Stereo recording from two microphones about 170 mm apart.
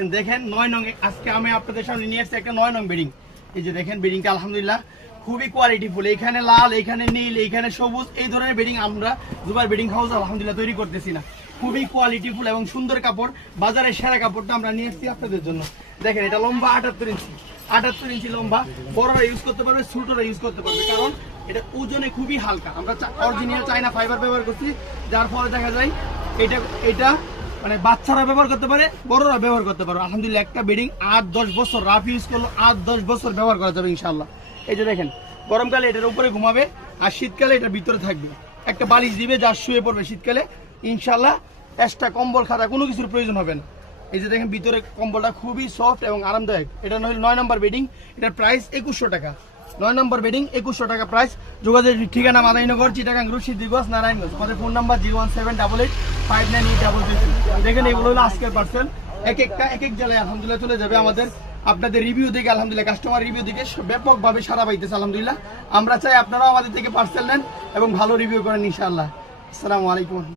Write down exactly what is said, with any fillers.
দেখেন নয় নং, আজকে আমি আপনাদের সামনে নিয়ে আসছি একটা নয় নং বেডিং। এই যে দেখেন বেডিংটা আলহামদুলিল্লাহ খুবই কোয়ালিটিফুল। এইখানে লাল, এইখানে নীল, এইখানে সবুজ, এই ধরনের বেডিং আমরা জুবাইর বেডিং হাউস আলহামদুলিল্লাহ তৈরি করতেছি না। খুবই কোয়ালিটিফুল এবং সুন্দর কাপড়, বাজারের সেরা কাপড়টা আমরা নিয়ে এসেছি আপনাদের জন্য। দেখেন এটা লম্বা আটাত্তর ইঞ্চি, আটাত্তর ইঞ্চি লম্বা, বড়রা ইউজ করতে পারবে, ছোটরা ইউজ করতে পারবে, কারণ এটা ওজনে খুবই হালকা। আমরা অরিজিনাল চায়না ফাইবার ব্যবহার করছি, যার ফলে দেখা যায় এটা এটা মানে বাচ্চারা ব্যবহার করতে পারে, বড়রা ব্যবহার করতে পারবে। আলহামদুলিল্লাহ একটা বেডিং আট দশ বছর রাফ ইউজ করলো, আট দশ বছর ব্যবহার করা যাবে ইনশাল্লাহ। এই যে দেখেন গরমকালে এটার উপরে ঘুমাবে আর শীতকালে এটার ভিতরে থাকবে, একটা বালিশ দিবে যা শুয়ে পড়বে শীতকালে ইনশাল্লাহ। এক্সট্রা কম্বল খাতা কোনো কিছুর প্রয়োজন হবে না। এই যে দেখেন ভিতরে কম্বলটা খুবই সফট এবং আরামদায়ক। এটা নয় নম্বর বেডিং, এটার প্রাইস একুশশো টাকা। নয় নম্বর বেডিং একুশশো টাকা প্রাইস। যোগাযোগের ঠিকানা মাদারীনগর, চিটাগাং রোড, সিদ্ধিরগঞ্জ, নারায়ণগঞ্জ। আমাদের phone number zero one seven double eight five nine eight double three. দেখেন এগুলো হলো আজকের পার্সেল, এক একটা এক এক জেলায় আলহামদুলিল্লাহ চলে যাবে। আমাদের আপনাদের রিভিউ দেখে আলহামদুলিল্লাহ, কাস্টমার রিভিউ দেখে ব্যাপকভাবে সারা পাইতেছে আলহামদুলিল্লাহ। আমরা চাই আপনারাও আমাদের থেকে পার্সেল নেন এবং ভালো রিভিউ করেন ইনশাআল্লাহ। আসসালামু আলাইকুম।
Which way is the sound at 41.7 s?
20° left (ahead or behind).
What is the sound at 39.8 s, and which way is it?
A man's voice, 50° left (ahead or behind).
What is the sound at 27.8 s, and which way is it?
A man's voice, 35° left (ahead or behind).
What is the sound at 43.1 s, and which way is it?
A man's voice, 50° left (ahead or behind).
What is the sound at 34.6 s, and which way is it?
Speech, 10° left (ahead or behind).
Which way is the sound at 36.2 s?
40° left (ahead or behind).